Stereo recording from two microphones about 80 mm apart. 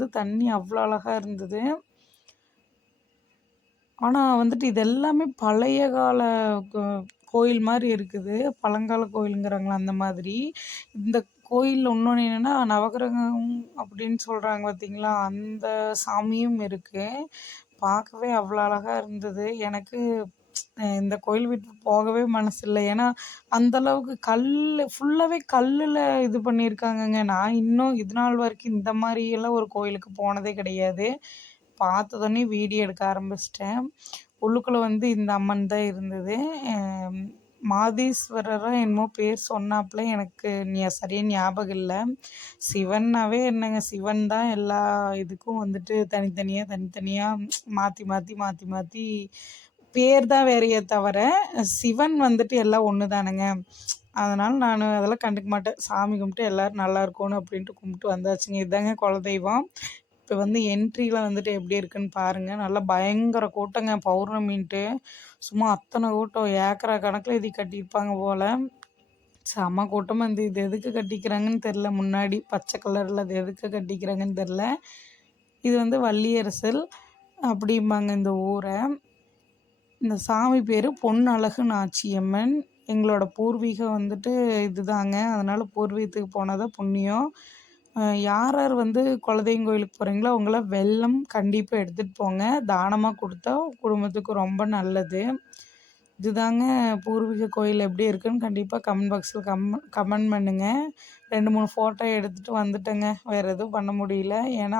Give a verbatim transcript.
தண்ணி அவ்வளோ அழகாக இருந்தது. ஆனால் வந்துட்டு இது எல்லாமே பழைய கால கோயில் மாதிரி இருக்குது, பழங்கால கோயிலுங்கிறாங்களா அந்த மாதிரி. இந்த கோயிலில் இன்னொன்று என்னென்னா நவகிரகம் அப்படின்னு சொல்கிறாங்க பார்த்தீங்களா, அந்த சாமியும் இருக்குது. பார்க்கவே அவ்வளோ அழகாக இருந்தது. எனக்கு இந்த கோயில் விட்டு போகவே மனசு இல்லை. ஏன்னா அந்தளவுக்கு கல் ஃபுல்லாகவே கல்லில் இது பண்ணியிருக்காங்கங்க. நான் இன்னும் இது நாள் வரைக்கும் இந்த மாதிரியெல்லாம் ஒரு கோயிலுக்கு போனதே கிடையாது. பார்த்தோன்னே வீடியோ எடுக்க ஆரம்பிச்சிட்டேன். உள்ளுக்குள்ளே வந்து இந்த அம்மன் தான் இருந்தது. மாதீஸ்வரராக என்னமோ பேர் சொன்னாப்புல, எனக்கு சரியாக ஞாபகம் இல்லை. சிவன்னாவே என்னங்க, சிவன் தான் எல்லா இதுக்கும் வந்துட்டு தனித்தனியாக தனித்தனியாக மாற்றி மாற்றி மாற்றி மாற்றி பேர் தான் வேறையே தவிர சிவன் வந்துட்டு எல்லாம் ஒன்று தானுங்க. அதனால் நான் அதெல்லாம் கண்டுக்க மாட்டேன். சாமி கும்பிட்டு எல்லோரும் நல்லா இருக்கணும் அப்படின்ட்டு கும்பிட்டு வந்தாச்சுங்க. இதுதாங்க குலதெய்வம். இப்போ வந்து என்ட்ரியில் வந்துட்டு எப்படி இருக்குன்னு பாருங்கள். நல்லா பயங்கர கூட்டங்க. பௌர்ணமின்ட்டு சும்மா அத்தனை கூட்டம், ஏக்கரா கணக்கில் இது கட்டியிருப்பாங்க போல். செம்ம கூட்டமாக இருந்து இது எதுக்கு கட்டிக்கிறாங்கன்னு தெரில. முன்னாடி பச்சை கலரில் அது எதுக்கு கட்டிக்கிறாங்கன்னு தெரில. இது வந்து வள்ளியரசல் அப்படிம்பாங்க இந்த ஊரை. இந்த சாமி பேர் பொன்னழகு நாச்சியம்மன். எங்களோட பூர்வீகம் வந்துட்டு இதுதாங்க. அதனால் பூர்வீகத்துக்கு போனதான் புண்ணியம். யார் யார் வந்து குலதெய்வம் கோயிலுக்கு போகிறீங்களோ அவங்களாம் வெல்லம் கண்டிப்பாக எடுத்துகிட்டு போங்க. தானமாக கொடுத்தா குடும்பத்துக்கு ரொம்ப நல்லது. இதுதாங்க பூர்வீக கோயில். எப்படி இருக்குன்னு கண்டிப்பாக கமெண்ட் பாக்ஸில் கம் கமெண்ட் பண்ணுங்கள். ரெண்டு மூணு ஃபோட்டோ எடுத்துகிட்டு வந்துட்டேங்க. வேறு எதுவும் பண்ண முடியல. ஏன்னா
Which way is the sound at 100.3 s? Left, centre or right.
Left.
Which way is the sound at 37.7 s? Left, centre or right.
Left.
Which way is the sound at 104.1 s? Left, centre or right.
Left.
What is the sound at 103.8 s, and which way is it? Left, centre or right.
Speech, centre.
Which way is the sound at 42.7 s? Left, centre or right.
Left.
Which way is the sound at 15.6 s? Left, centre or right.
Left.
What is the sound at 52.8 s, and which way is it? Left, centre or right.
Speech, left.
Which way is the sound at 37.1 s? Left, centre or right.
Centre.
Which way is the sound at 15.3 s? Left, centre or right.
Centre.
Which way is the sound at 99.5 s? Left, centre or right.
Centre.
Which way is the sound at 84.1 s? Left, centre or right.
Left.